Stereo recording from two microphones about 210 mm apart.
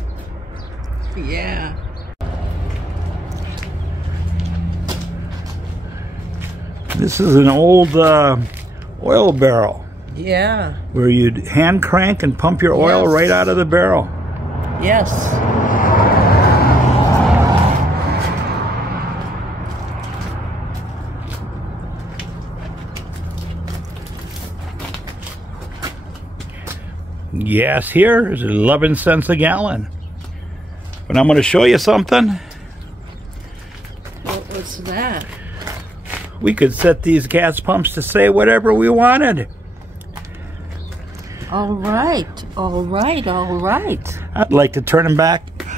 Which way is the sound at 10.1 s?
50° right (ahead or behind).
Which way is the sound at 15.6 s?
40° left (ahead or behind).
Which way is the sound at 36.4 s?
5° right (ahead or behind).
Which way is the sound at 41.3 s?
15° right (ahead or behind).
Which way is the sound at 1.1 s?
45° right (ahead or behind).